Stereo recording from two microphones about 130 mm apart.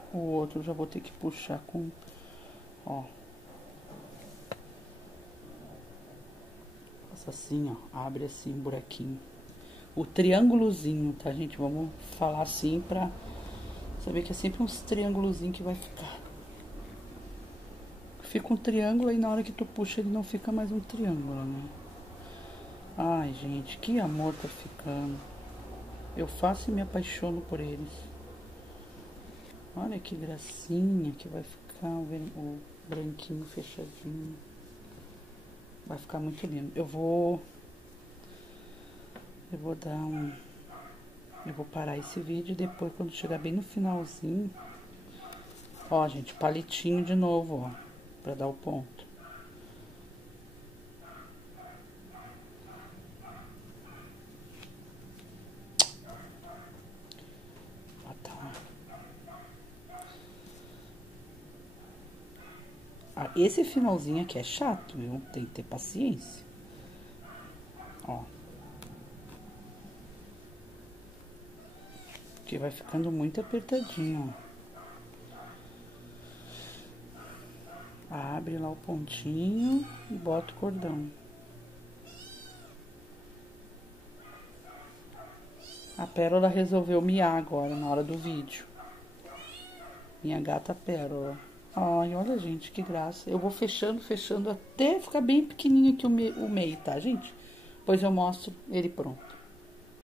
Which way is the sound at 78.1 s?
15° left (ahead or behind).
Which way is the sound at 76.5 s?
15° left (ahead or behind).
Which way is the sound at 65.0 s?
10° left (ahead or behind).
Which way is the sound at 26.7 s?
15° left (ahead or behind).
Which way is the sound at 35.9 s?
10° left (ahead or behind).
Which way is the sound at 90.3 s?
10° left (ahead or behind).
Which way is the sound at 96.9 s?
15° left (ahead or behind).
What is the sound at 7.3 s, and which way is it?
Speech, 30° left (ahead or behind).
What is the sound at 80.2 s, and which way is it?
Speech, 15° left (ahead or behind).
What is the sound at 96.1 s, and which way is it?
Speech, 35° left (ahead or behind).